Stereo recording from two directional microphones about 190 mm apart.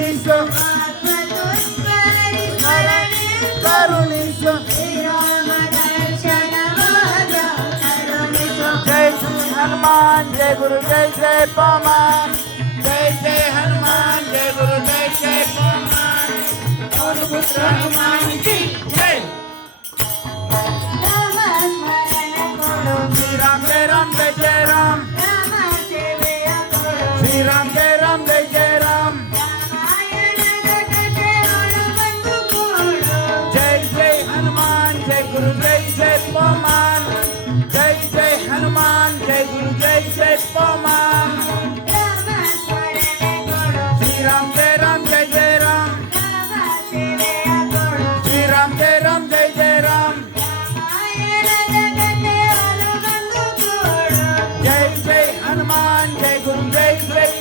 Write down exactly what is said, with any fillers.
ಕರುಣಿಸು जय श्री हनुमान जय गुरु जय जय पवन जय जय हनुमान जय गुरु जय जय पवन और पुत्र हनुमान की जय राम स्मरण करो श्री राम जय राम जय जय राम राम सेवे करो श्री राम जय राम जय जय राम रामायण जगते और बंधु कोड़ो जय जय हनुमान जय गुरु जय जय पवन जय जय हनुमान जय गुरु जय जय पवन श्री राम जय राम जय जय राम श्री राम जय राम जय जय राम जय जय हनुमान जय गुरु जय जय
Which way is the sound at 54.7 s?
30° right (ahead or behind).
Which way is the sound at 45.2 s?
35° right (ahead or behind).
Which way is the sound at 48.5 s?
35° right (ahead or behind).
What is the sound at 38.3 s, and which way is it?
Music, 30° right (ahead or behind).